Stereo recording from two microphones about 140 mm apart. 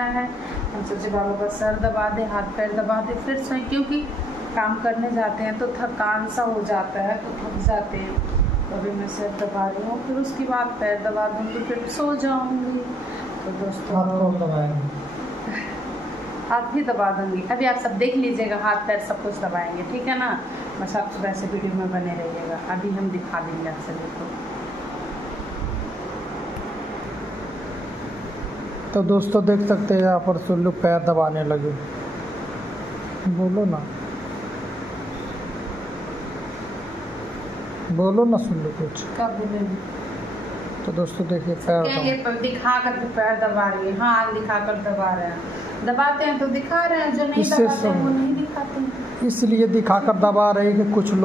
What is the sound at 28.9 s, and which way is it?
Speech, 15° right (ahead or behind).